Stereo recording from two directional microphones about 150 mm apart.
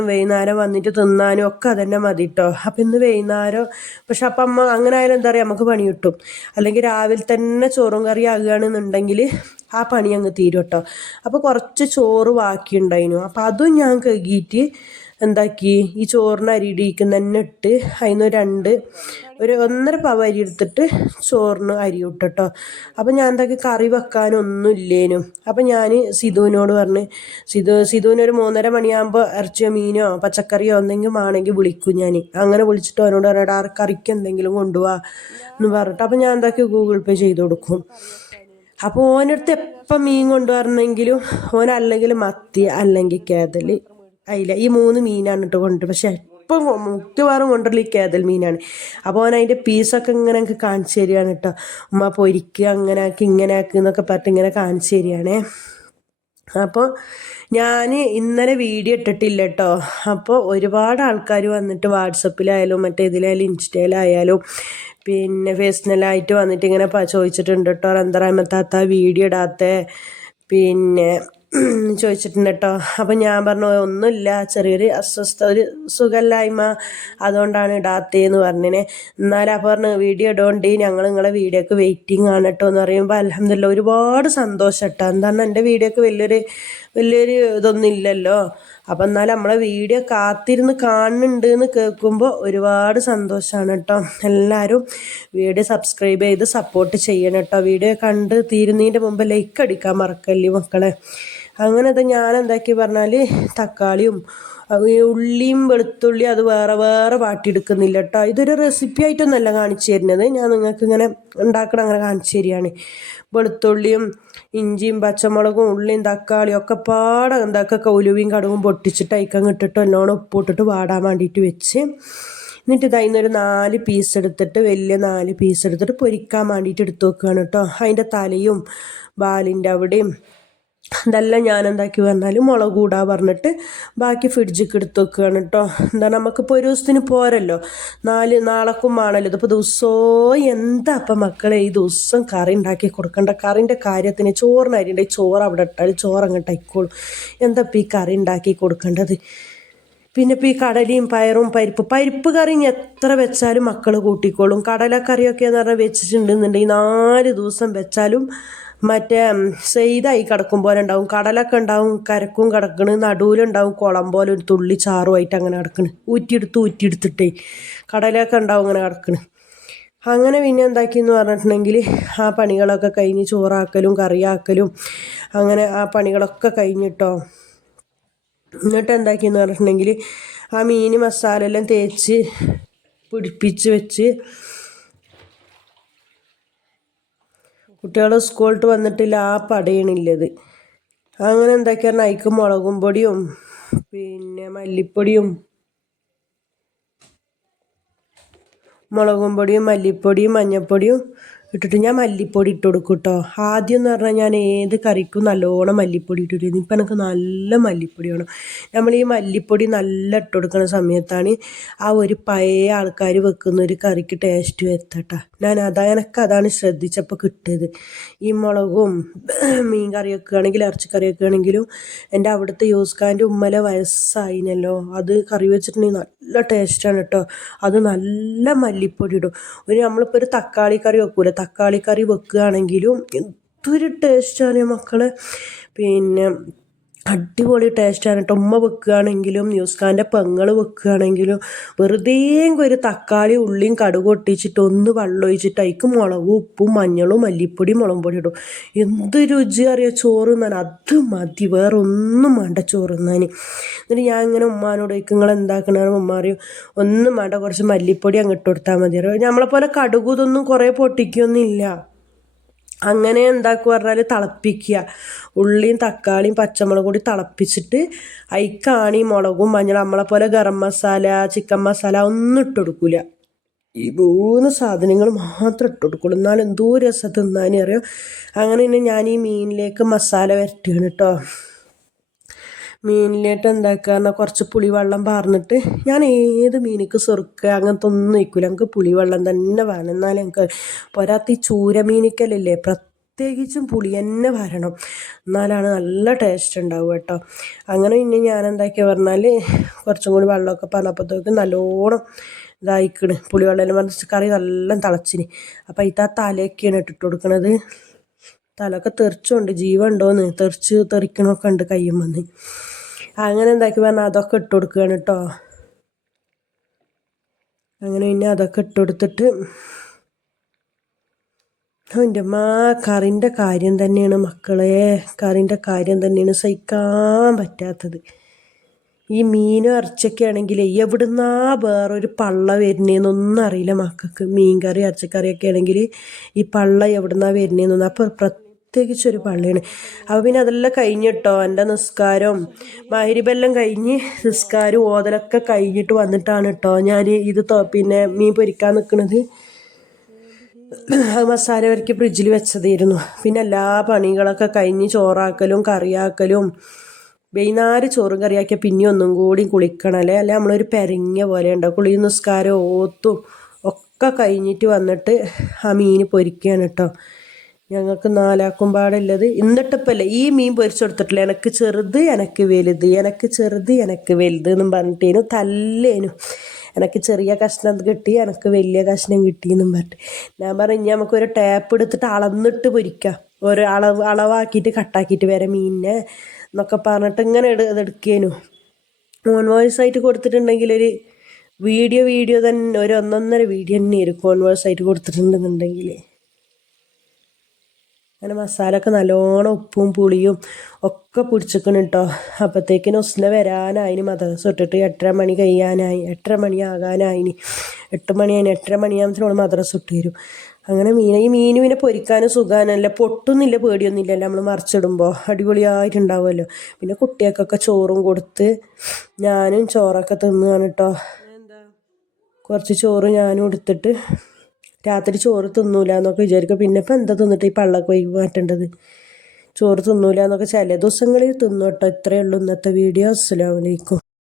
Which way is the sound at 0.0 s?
15° left (ahead or behind).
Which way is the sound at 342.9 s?
10° left (ahead or behind).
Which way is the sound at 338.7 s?
20° left (ahead or behind).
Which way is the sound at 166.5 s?
Centre (ahead or behind).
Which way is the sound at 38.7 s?
35° left (ahead or behind).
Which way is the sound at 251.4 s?
5° left (ahead or behind).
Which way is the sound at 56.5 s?
25° left (ahead or behind).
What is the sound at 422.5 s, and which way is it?
A woman's voice, 25° left (ahead or behind).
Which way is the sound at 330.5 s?
10° left (ahead or behind).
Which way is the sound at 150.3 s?
15° left (ahead or behind).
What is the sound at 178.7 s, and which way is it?
Speech, 40° left (ahead or behind).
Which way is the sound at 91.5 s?
15° left (ahead or behind).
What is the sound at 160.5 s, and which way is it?
A man's voice, 10° left (ahead or behind).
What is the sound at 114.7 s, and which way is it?
Speech, 25° left (ahead or behind).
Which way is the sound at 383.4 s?
10° left (ahead or behind).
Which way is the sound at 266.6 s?
Centre (ahead or behind).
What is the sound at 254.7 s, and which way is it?
Speech, 15° left (ahead or behind).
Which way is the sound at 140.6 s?
10° left (ahead or behind).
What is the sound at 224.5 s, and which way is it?
Speech, 10° left (ahead or behind).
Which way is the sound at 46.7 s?
15° left (ahead or behind).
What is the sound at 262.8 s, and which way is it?
Speech, 15° left (ahead or behind).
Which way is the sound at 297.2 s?
15° left (ahead or behind).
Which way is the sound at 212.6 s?
25° left (ahead or behind).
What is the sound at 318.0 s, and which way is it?
Speech, 25° left (ahead or behind).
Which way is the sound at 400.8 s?
15° left (ahead or behind).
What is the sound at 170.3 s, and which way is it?
A man's voice, 25° left (ahead or behind).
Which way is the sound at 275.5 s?
25° left (ahead or behind).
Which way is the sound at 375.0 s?
15° left (ahead or behind).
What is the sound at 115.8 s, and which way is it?
A woman's voice, 30° left (ahead or behind).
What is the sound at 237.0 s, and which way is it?
Speech, 30° left (ahead or behind).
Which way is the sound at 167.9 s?
20° left (ahead or behind).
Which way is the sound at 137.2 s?
25° left (ahead or behind).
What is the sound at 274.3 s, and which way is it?
Speech, 15° left (ahead or behind).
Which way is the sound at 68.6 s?
10° left (ahead or behind).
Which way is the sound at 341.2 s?
15° left (ahead or behind).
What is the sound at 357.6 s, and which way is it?
Speech, 15° left (ahead or behind).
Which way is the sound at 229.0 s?
20° left (ahead or behind).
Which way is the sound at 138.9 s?
25° left (ahead or behind).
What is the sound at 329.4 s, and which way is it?
A woman's voice, centre (ahead or behind).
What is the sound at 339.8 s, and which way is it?
Speech, 20° left (ahead or behind).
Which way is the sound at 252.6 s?
25° left (ahead or behind).